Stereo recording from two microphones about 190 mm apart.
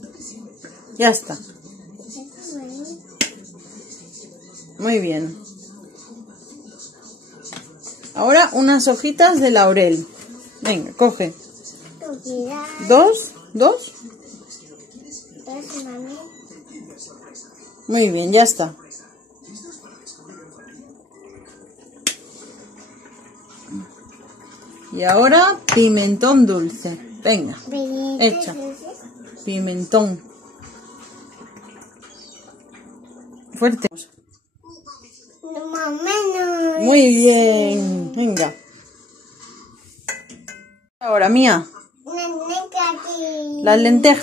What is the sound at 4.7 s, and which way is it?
Speech, 15° right (ahead or behind).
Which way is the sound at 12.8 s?
15° right (ahead or behind).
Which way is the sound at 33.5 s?
10° right (ahead or behind).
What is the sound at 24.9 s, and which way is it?
Speech, 15° right (ahead or behind).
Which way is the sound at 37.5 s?
25° right (ahead or behind).